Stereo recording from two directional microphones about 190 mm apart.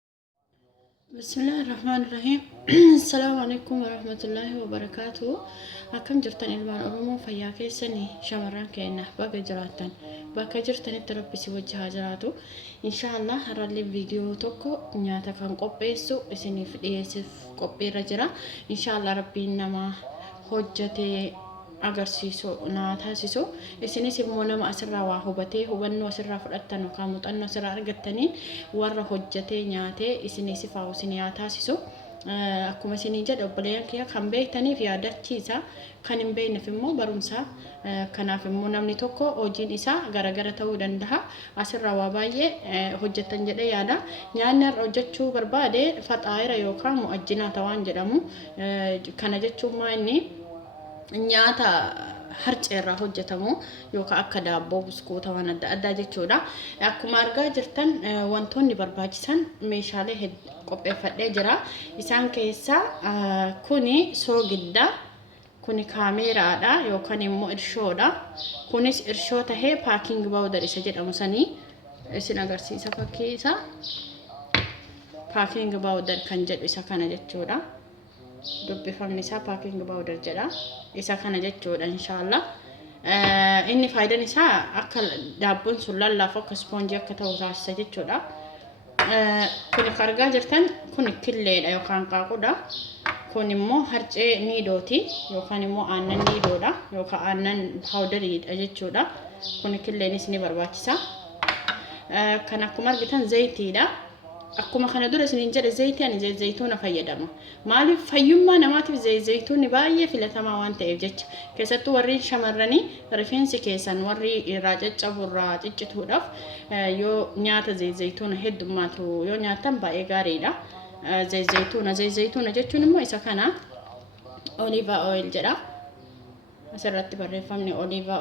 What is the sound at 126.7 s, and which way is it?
A woman's voice, 35° left (ahead or behind).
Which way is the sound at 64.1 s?
40° left (ahead or behind).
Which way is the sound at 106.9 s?
40° left (ahead or behind).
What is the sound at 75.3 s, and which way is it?
Speech, 40° left (ahead or behind).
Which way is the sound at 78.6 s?
40° left (ahead or behind).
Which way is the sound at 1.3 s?
40° left (ahead or behind).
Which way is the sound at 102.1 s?
40° left (ahead or behind).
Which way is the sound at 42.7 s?
40° left (ahead or behind).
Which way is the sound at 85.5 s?
35° left (ahead or behind).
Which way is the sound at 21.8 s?
40° left (ahead or behind).